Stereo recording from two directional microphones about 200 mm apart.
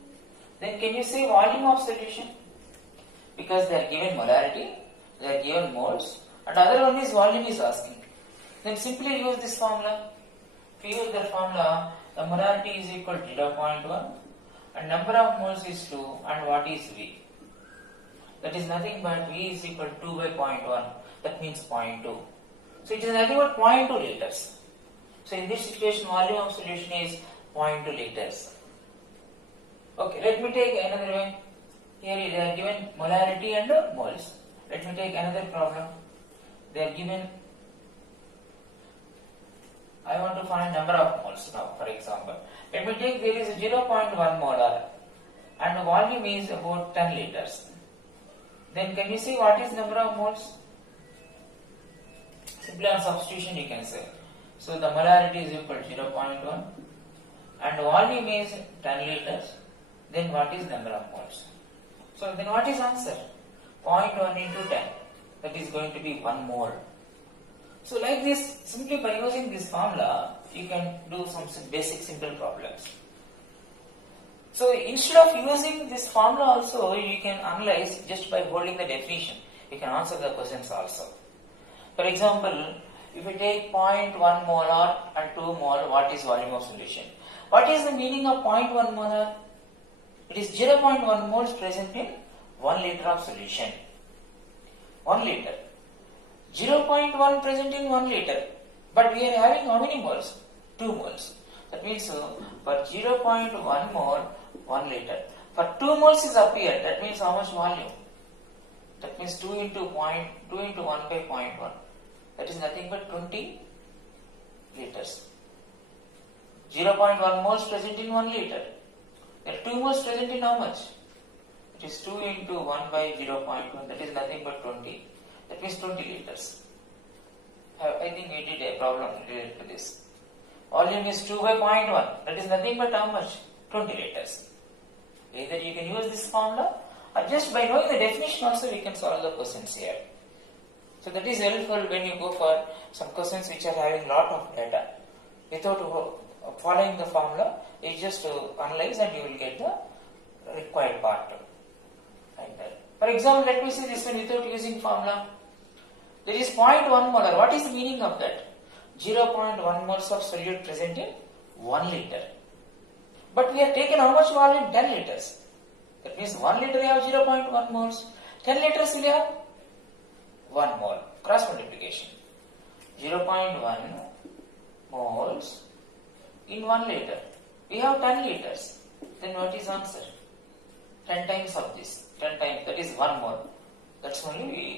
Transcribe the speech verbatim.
Then can you say volume of solution? Because they are given molarity, they are given moles, and other one is volume is asking. Then simply use this formula. If you use the formula, the molarity is equal to zero point one and number of moles is two, and what is V? That is nothing but V is equal to two by zero point one, that means zero point two. So it is nothing but zero point two liters. So in this situation, volume of solution is zero point two liters. Okay, let me take another way. Here they are given molarity and moles. Let me take another problem. They are given, I want to find number of moles now, for example. Let me take, there is zero point one molar and the volume is about ten liters. Then can you see what is number of moles? Simply on substitution you can say. So the molarity is equal to zero point one and volume is ten liters. Then what is number of moles? So then what is answer? zero point one into ten. That is going to be one mole. So like this, simply by using this formula, you can do some basic simple problems. So instead of using this formula also, you can analyze just by holding the definition. You can answer the questions also. For example, if you take zero point one molar and two mole, what is volume of solution? What is the meaning of zero point one molar? It is zero point one moles present in one liter of solution. one liter. zero point one present in one liter. But we are having how many moles? two moles. That means uh, for zero point one mole, one liter. For two moles is appeared, that means how much volume? That means two into point, two into one by zero point one. That is nothing but twenty liters. zero point one moles present in one liter. There are two moles present in how much? It is two into one by zero point one. That is nothing but twenty. That means twenty liters. I think we did a problem related to this. Volume is two by zero point one. That is nothing but how much? twenty liters. Either you can use this formula or just by knowing the definition also we can solve the questions here. So that is helpful when you go for some questions which are having lot of data. Without following the formula, you just analyze and you will get the required part. Like that. For example, let me see this one without using formula. There is zero point one molar. What is the meaning of that? zero point one moles of solute present in one liter. But we have taken how much volume? ten liters. That means one liter we have zero point one moles. ten liters we have one mole. Cross multiplication. zero point one moles in one liter. We have ten liters. Then what is answer? ten times of this. ten times, that is one mole. That's only we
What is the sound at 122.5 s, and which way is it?
A man's voice, 15° left (ahead or behind).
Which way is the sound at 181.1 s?
20° left (ahead or behind).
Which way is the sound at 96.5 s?
20° left (ahead or behind).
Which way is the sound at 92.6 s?
10° left (ahead or behind).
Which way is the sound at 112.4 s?
20° left (ahead or behind).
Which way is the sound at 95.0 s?
15° left (ahead or behind).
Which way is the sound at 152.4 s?
15° left (ahead or behind).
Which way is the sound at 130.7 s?
20° left (ahead or behind).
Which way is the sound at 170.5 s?
20° left (ahead or behind).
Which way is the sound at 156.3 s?
20° left (ahead or behind).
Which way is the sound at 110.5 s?
15° left (ahead or behind).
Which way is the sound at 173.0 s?
20° left (ahead or behind).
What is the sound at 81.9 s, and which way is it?
A woman's voice, 10° left (ahead or behind).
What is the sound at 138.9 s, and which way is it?
Speech, 20° left (ahead or behind).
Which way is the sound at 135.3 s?
10° left (ahead or behind).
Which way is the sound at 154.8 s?
15° left (ahead or behind).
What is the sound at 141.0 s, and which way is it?
Speech, 20° left (ahead or behind).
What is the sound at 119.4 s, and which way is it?
A man's voice, 15° left (ahead or behind).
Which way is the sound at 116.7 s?
15° left (ahead or behind).